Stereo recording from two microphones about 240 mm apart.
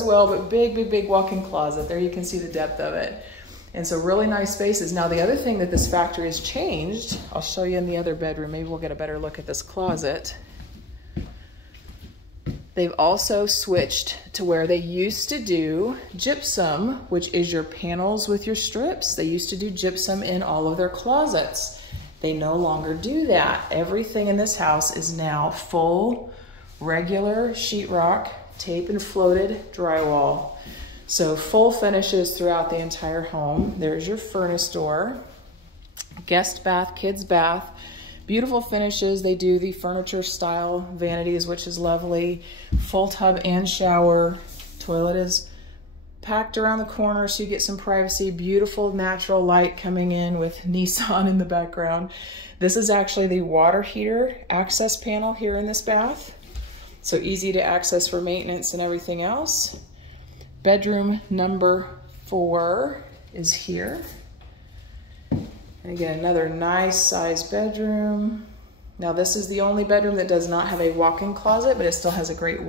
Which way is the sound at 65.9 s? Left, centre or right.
Centre.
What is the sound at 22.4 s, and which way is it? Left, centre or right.
Speech, right.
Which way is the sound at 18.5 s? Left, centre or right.
Centre.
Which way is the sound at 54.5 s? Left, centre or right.
Right.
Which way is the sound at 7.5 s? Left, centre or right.
Centre.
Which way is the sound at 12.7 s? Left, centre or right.
Centre.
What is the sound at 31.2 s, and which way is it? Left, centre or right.
Speech, centre.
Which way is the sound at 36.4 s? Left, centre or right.
Centre.